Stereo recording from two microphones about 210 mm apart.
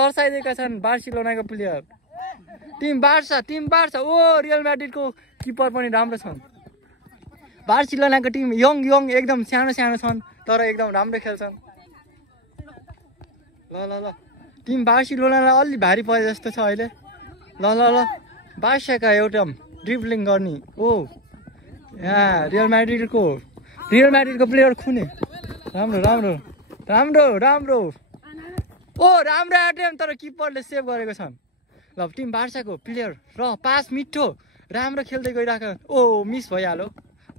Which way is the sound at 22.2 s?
55° left (ahead or behind).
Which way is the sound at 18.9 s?
60° left (ahead or behind).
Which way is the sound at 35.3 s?
Centre (ahead or behind).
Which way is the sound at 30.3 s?
60° left (ahead or behind).